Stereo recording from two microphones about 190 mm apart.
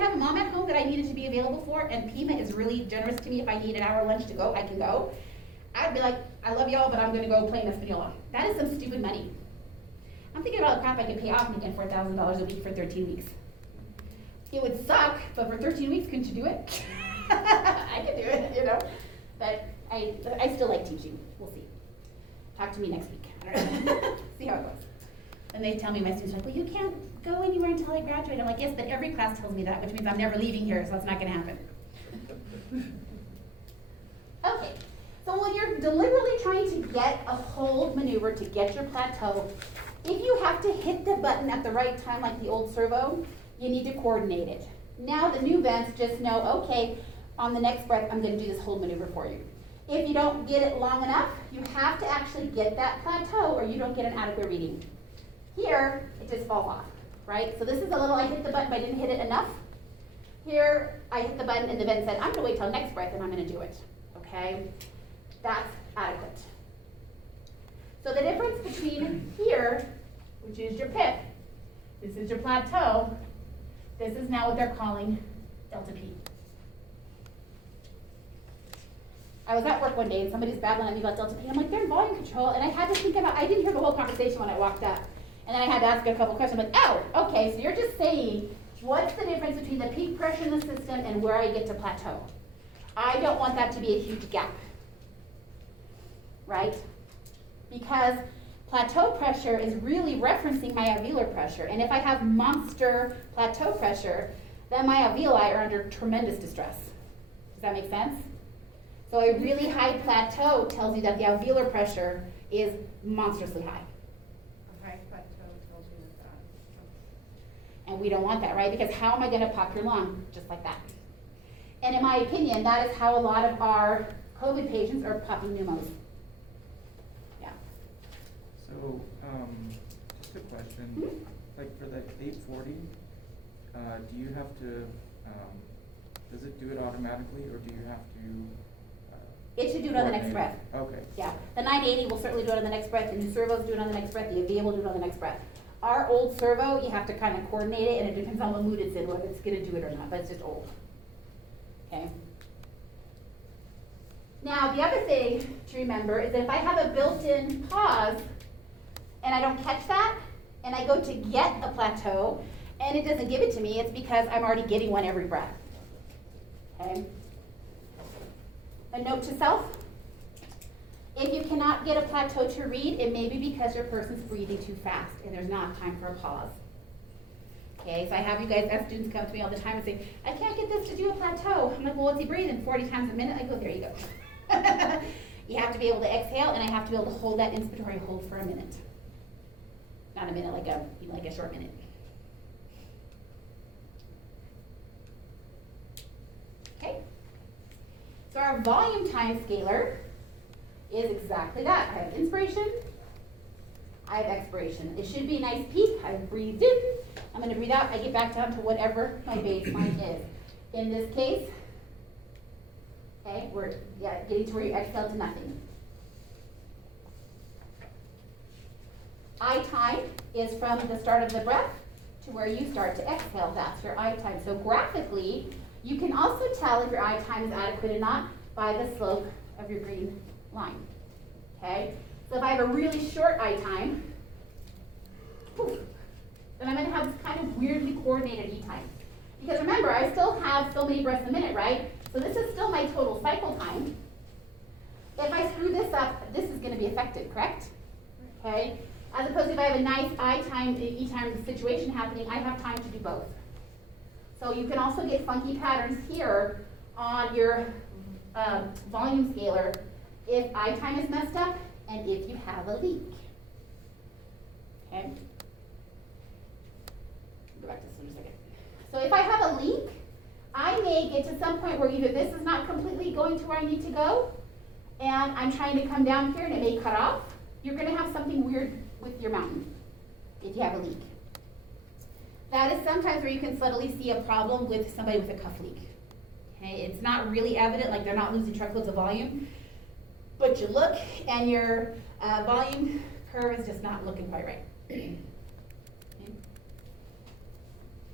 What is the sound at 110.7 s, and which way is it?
A woman's voice, 35° right (ahead or behind).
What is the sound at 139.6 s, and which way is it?
A woman's voice, 10° right (ahead or behind).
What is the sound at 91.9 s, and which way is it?
A woman's voice, centre (ahead or behind).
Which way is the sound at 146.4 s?
20° right (ahead or behind).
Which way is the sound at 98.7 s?
30° right (ahead or behind).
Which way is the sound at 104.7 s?
35° right (ahead or behind).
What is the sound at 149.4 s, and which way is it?
A woman's voice, 10° right (ahead or behind).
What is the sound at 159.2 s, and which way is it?
A child's voice, 5° left (ahead or behind).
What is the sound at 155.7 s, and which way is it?
A child's voice, centre (ahead or behind).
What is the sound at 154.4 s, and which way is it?
A child's voice, 5° right (ahead or behind).